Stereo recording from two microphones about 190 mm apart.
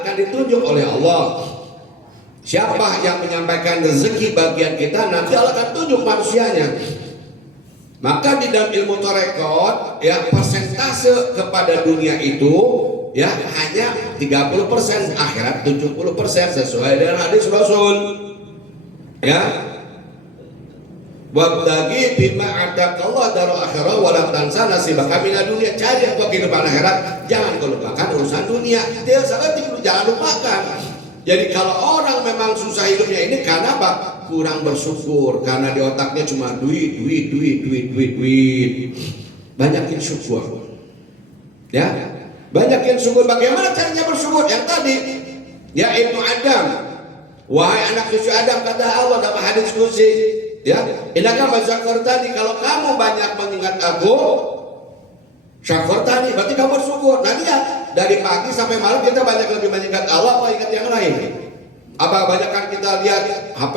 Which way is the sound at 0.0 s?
40° right (ahead or behind).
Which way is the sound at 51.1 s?
40° right (ahead or behind).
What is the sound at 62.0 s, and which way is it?
A man's voice, 40° right (ahead or behind).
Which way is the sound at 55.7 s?
40° right (ahead or behind).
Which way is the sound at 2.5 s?
40° right (ahead or behind).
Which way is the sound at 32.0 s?
40° right (ahead or behind).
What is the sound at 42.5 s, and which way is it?
A man's voice, 40° right (ahead or behind).